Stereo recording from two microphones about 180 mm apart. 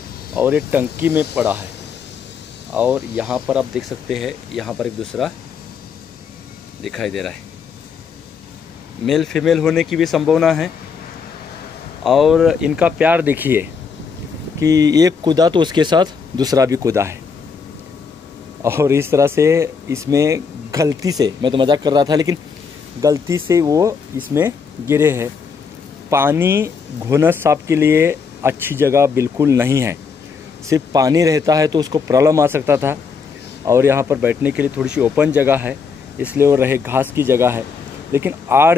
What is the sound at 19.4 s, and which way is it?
Speech, 15° right (ahead or behind).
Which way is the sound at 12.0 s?
Centre (ahead or behind).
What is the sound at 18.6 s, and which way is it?
Speech, 15° right (ahead or behind).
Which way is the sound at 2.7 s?
10° right (ahead or behind).